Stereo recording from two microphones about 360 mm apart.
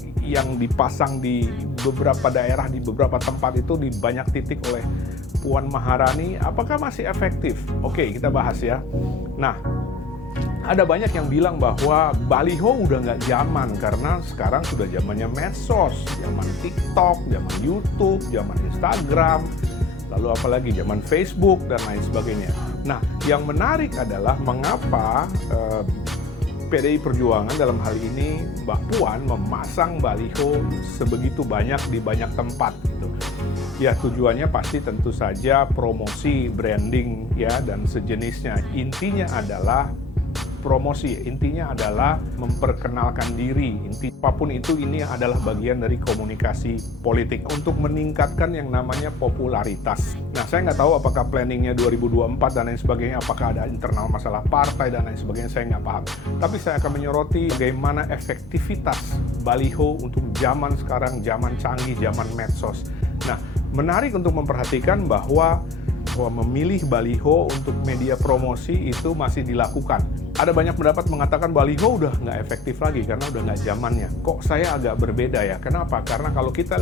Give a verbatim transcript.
yang dipasang di beberapa daerah, di beberapa tempat itu, di banyak titik oleh Puan Maharani, apakah masih efektif? Oke, kita bahas ya. Nah, ada banyak yang bilang bahwa baliho udah nggak zaman karena sekarang sudah zamannya medsos, zaman TikTok, zaman YouTube, zaman Instagram, lalu apalagi zaman Facebook dan lain sebagainya. Nah, yang menarik adalah mengapa eh, P D I Perjuangan dalam hal ini Mbak Puan memasang baliho sebegitu banyak di banyak tempat gitu. Ya, tujuannya pasti tentu saja promosi, branding ya dan sejenisnya. Intinya adalah promosi, intinya adalah memperkenalkan diri. Inti apapun itu, ini adalah bagian dari komunikasi politik untuk meningkatkan yang namanya popularitas. Nah, saya nggak tahu apakah planningnya dua ribu dua puluh empat dan lain sebagainya, apakah ada internal masalah partai dan lain sebagainya, saya nggak paham. Tapi saya akan menyoroti bagaimana efektivitas baliho untuk zaman sekarang, zaman canggih, zaman medsos. Nah, menarik untuk memperhatikan bahwa bahwa memilih baliho untuk media promosi itu masih dilakukan. Ada banyak pendapat mengatakan baliho udah nggak efektif lagi karena udah nggak zamannya. Kok saya agak berbeda ya? Kenapa? Karena kalau kita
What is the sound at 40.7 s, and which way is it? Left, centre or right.
Speech, centre.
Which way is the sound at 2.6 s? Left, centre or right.
Centre.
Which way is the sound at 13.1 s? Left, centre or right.
Centre.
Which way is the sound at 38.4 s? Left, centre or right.
Centre.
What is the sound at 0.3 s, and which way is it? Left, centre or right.
Music, centre.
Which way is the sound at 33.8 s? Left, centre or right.
Centre.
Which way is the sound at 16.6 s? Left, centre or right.
Centre.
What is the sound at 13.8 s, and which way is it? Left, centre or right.
Speech, centre.